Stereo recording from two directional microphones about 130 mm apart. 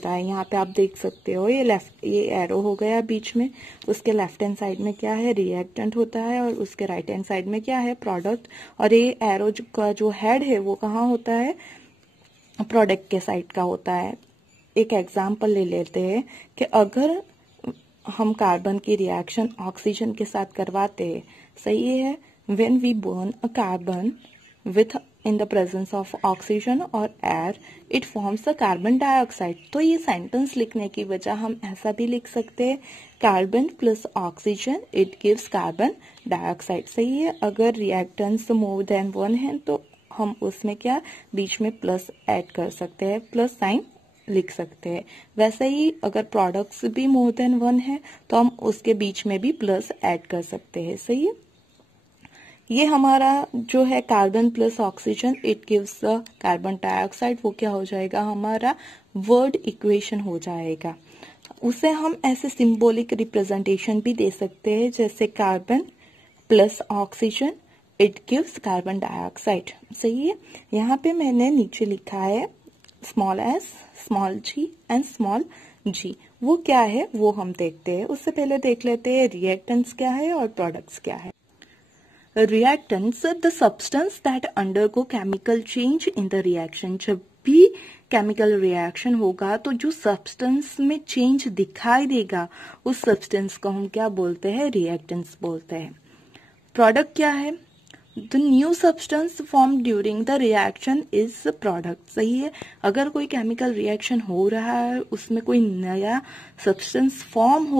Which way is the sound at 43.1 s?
10° right (ahead or behind).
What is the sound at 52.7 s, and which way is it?
Speech, 15° right (ahead or behind).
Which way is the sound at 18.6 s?
10° right (ahead or behind).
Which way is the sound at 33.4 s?
5° right (ahead or behind).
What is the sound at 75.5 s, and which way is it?
Speech, 15° right (ahead or behind).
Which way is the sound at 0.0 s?
15° right (ahead or behind).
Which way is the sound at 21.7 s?
15° right (ahead or behind).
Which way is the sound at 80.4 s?
30° right (ahead or behind).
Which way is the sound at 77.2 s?
Centre (ahead or behind).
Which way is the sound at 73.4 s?
15° right (ahead or behind).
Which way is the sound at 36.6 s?
15° right (ahead or behind).